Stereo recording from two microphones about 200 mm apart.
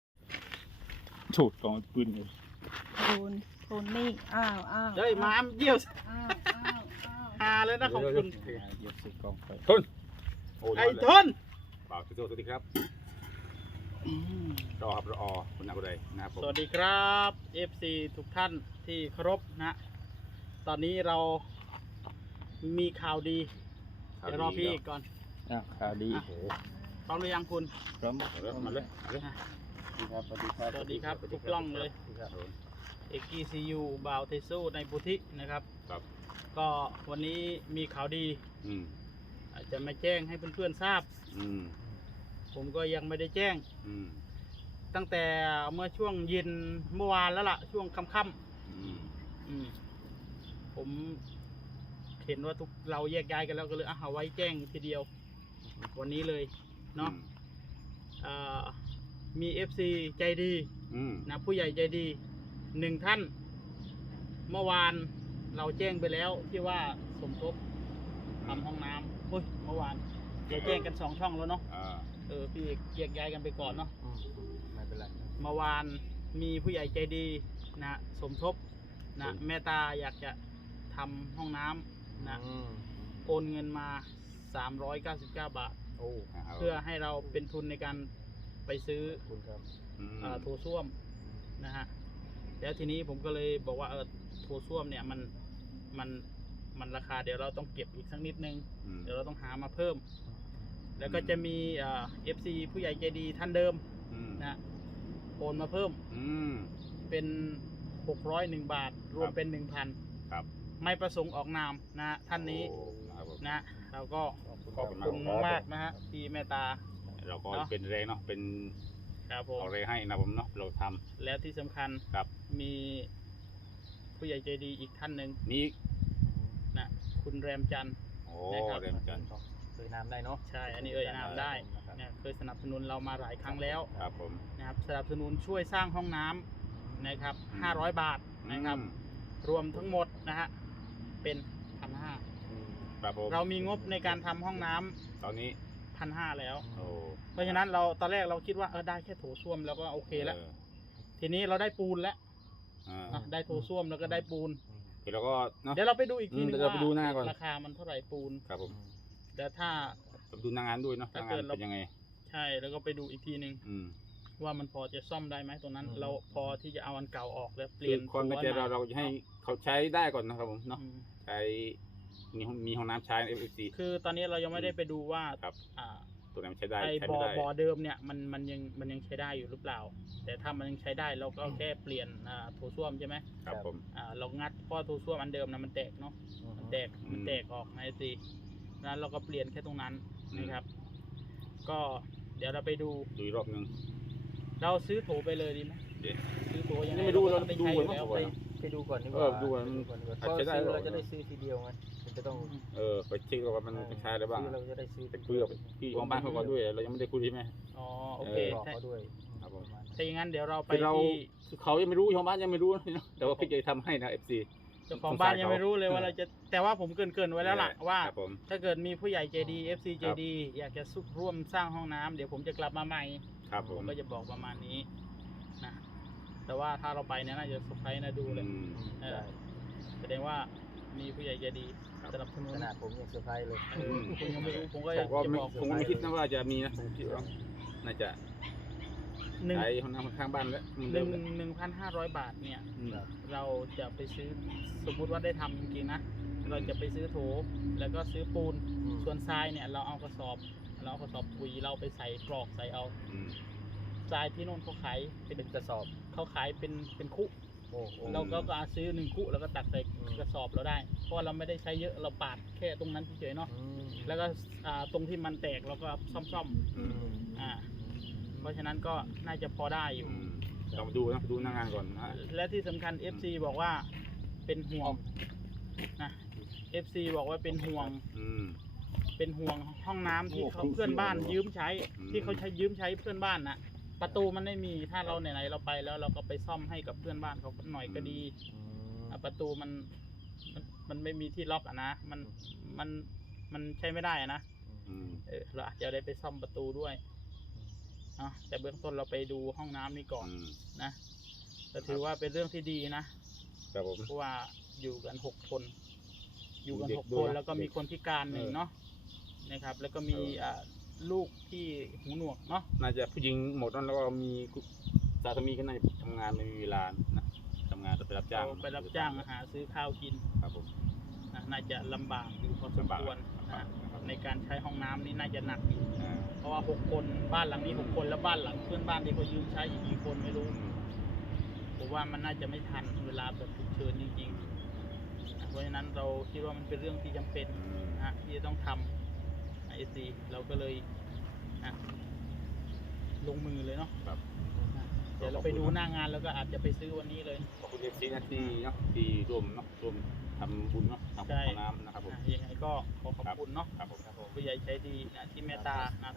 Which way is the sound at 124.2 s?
Centre (ahead or behind).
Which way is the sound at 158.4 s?
5° left (ahead or behind).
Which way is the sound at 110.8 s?
5° right (ahead or behind).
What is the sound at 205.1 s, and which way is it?
Speech, 10° left (ahead or behind).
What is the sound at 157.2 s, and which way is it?
Speech, 5° right (ahead or behind).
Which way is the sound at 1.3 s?
25° left (ahead or behind).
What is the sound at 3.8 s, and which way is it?
Speech, 5° left (ahead or behind).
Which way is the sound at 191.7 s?
Centre (ahead or behind).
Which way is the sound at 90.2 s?
Centre (ahead or behind).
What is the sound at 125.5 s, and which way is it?
Speech, 10° left (ahead or behind).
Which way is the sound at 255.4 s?
15° right (ahead or behind).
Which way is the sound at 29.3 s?
15° right (ahead or behind).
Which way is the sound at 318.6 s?
Centre (ahead or behind).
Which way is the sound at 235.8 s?
10° left (ahead or behind).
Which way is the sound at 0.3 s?
45° right (ahead or behind).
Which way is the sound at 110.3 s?
10° left (ahead or behind).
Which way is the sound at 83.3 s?
Centre (ahead or behind).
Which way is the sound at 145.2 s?
10° left (ahead or behind).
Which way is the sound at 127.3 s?
Centre (ahead or behind).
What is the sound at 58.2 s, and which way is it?
Speech, centre (ahead or behind).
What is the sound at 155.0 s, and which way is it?
Speech, 10° left (ahead or behind).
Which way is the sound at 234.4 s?
Centre (ahead or behind).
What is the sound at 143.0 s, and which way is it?
Speech, 10° left (ahead or behind).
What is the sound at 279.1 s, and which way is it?
Speech, 5° right (ahead or behind).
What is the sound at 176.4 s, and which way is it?
Speech, 10° left (ahead or behind).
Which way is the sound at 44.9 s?
Centre (ahead or behind).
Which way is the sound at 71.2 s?
Centre (ahead or behind).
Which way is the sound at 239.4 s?
5° left (ahead or behind).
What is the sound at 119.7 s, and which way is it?
Speech, 10° left (ahead or behind).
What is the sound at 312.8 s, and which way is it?
Speech, 10° left (ahead or behind).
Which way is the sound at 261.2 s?
5° right (ahead or behind).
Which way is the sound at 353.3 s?
10° left (ahead or behind).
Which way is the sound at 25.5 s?
20° left (ahead or behind).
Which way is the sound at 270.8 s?
10° left (ahead or behind).